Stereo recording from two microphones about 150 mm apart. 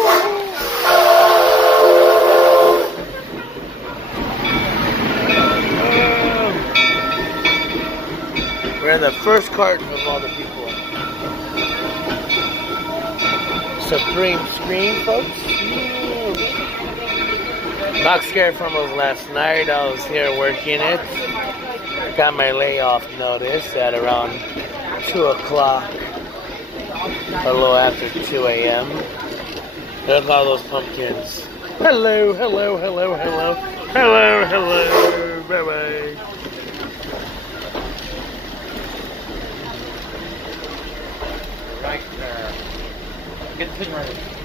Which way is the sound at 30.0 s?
45° left (ahead or behind).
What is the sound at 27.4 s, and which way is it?
Speech, 15° left (ahead or behind).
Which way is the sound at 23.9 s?
10° left (ahead or behind).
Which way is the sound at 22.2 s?
15° left (ahead or behind).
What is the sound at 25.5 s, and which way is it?
Speech, 30° left (ahead or behind).